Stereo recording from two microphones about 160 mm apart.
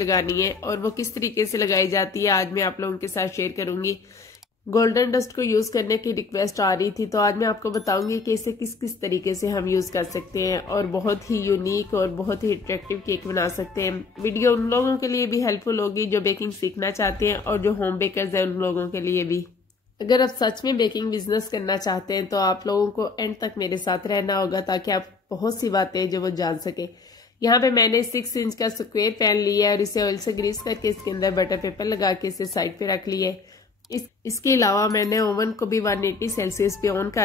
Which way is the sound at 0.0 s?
20° left (ahead or behind).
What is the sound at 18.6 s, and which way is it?
Speech, 15° left (ahead or behind).